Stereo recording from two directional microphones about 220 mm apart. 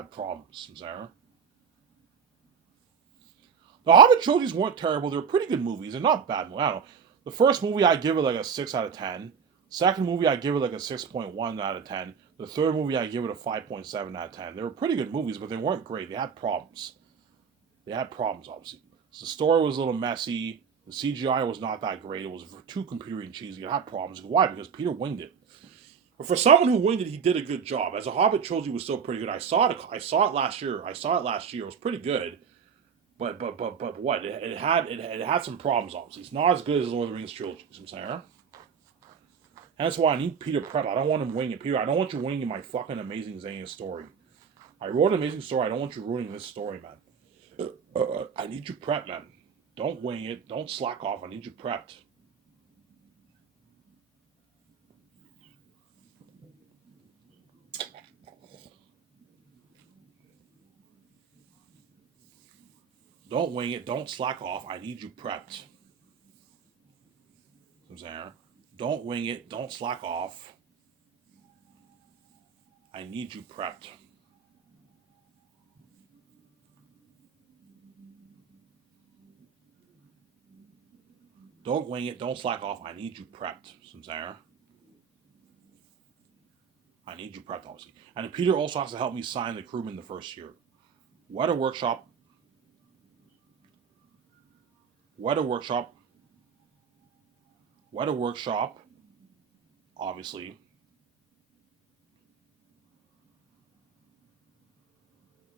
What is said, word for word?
problems, Sarah. The Hobbit trilogies weren't terrible. They're pretty good movies. They're not bad movies. I don't know. The first movie, I give it like a six out of ten. Second movie, I give it like a six point one out of ten. The third movie, I give it a five point seven out of ten. They were pretty good movies, but they weren't great. They had problems. They had problems, obviously. So the story was a little messy. The C G I was not that great. It was too computery and cheesy. It had problems. Why? Because Peter winged it. But for someone who winged it, he did a good job. As a Hobbit trilogy was still pretty good. I saw it. I saw it last year. I saw it last year. It was pretty good. But but but but what? It, it had it, it had some problems. Obviously, it's not as good as the Lord of the Rings trilogy. I'm saying. And that's why I need Peter Pratt. I don't want him winging. Peter, I don't want you winging my fucking Amazing Zane story. I wrote an amazing story. I don't want you ruining this story, man. Uh, I need you prepped, man. Don't wing it. Don't slack off. I need you prepped. Don't wing it. Don't slack off. I need you prepped. I'm saying, don't wing it. Don't slack off. I need you prepped. Don't wing it. Don't slack off. I need you prepped. I'm saying. I need you prepped, obviously. And Peter also has to help me sign the crewman the first year. Weta Workshop. Weta Workshop. Weta Workshop. Obviously.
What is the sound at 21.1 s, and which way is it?
Speech, 20° right (ahead or behind).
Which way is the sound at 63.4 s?
20° right (ahead or behind).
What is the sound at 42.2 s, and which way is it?
Speech, 25° right (ahead or behind).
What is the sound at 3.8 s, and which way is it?
Speech, 20° right (ahead or behind).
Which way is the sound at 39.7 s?
25° right (ahead or behind).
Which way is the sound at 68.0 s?
20° right (ahead or behind).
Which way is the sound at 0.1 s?
20° right (ahead or behind).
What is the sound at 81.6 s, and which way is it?
Speech, 20° right (ahead or behind).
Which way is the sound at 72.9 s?
20° right (ahead or behind).